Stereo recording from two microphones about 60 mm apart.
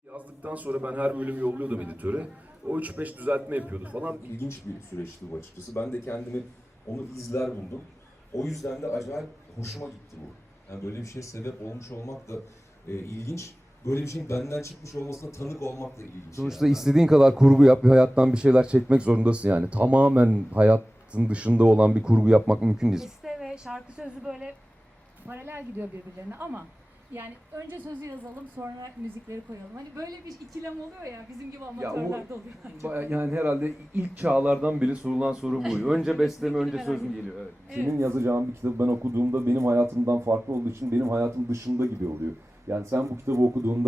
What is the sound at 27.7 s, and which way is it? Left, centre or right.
Speech, right.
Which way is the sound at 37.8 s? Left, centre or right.
Right.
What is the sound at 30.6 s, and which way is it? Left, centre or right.
A woman's voice, right.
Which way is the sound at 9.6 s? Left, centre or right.
Left.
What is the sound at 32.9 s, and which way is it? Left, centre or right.
A man's voice, right.